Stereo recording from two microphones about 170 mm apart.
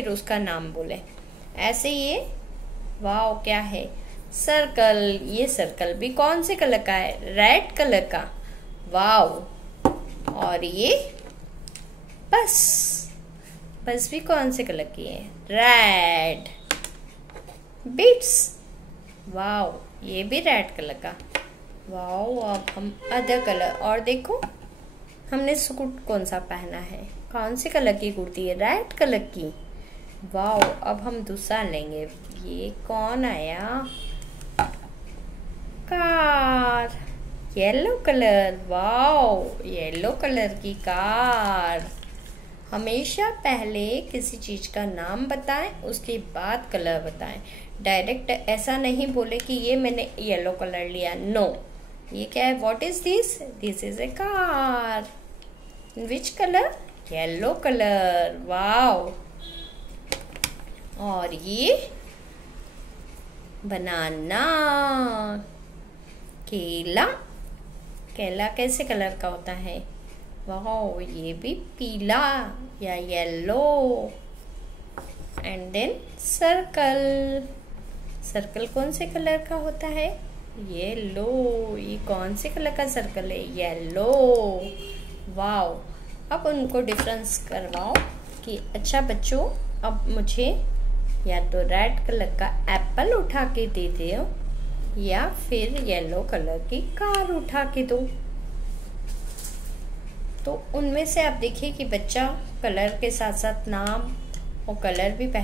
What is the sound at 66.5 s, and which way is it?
A woman's voice, 5° left (ahead or behind).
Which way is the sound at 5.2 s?
5° left (ahead or behind).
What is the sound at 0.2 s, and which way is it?
A woman's voice, 5° left (ahead or behind).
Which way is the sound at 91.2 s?
10° left (ahead or behind).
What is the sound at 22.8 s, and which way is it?
Speech, 5° left (ahead or behind).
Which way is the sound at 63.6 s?
5° left (ahead or behind).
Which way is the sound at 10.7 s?
5° left (ahead or behind).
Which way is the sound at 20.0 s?
60° right (ahead or behind).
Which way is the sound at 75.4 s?
5° left (ahead or behind).